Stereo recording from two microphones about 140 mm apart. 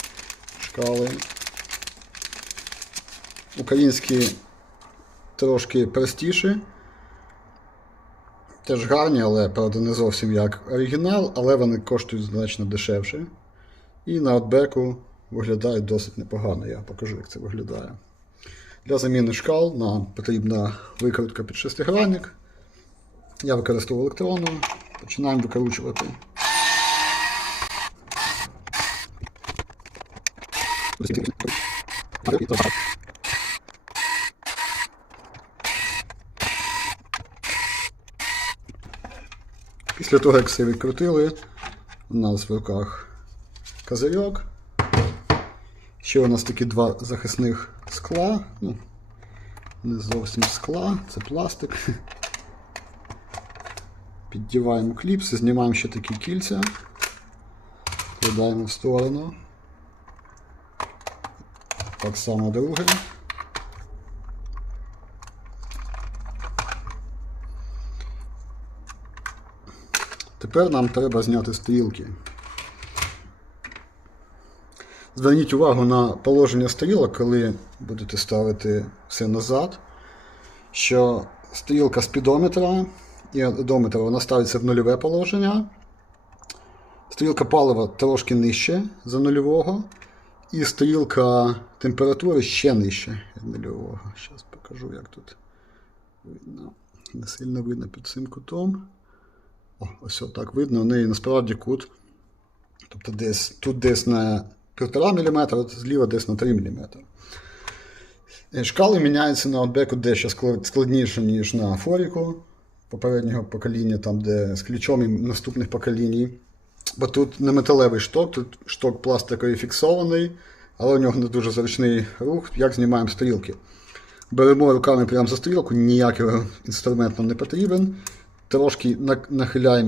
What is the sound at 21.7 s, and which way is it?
Speech, 10° left (ahead or behind).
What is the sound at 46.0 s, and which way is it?
Speech, 10° right (ahead or behind).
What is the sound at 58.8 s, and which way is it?
Speech, 10° right (ahead or behind).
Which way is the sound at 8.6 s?
Centre (ahead or behind).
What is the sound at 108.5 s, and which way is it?
Speech, 5° right (ahead or behind).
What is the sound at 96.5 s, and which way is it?
Speech, centre (ahead or behind).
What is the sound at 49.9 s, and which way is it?
Speech, 5° right (ahead or behind).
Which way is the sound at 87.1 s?
5° left (ahead or behind).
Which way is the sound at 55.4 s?
Centre (ahead or behind).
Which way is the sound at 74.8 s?
10° right (ahead or behind).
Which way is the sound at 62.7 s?
10° right (ahead or behind).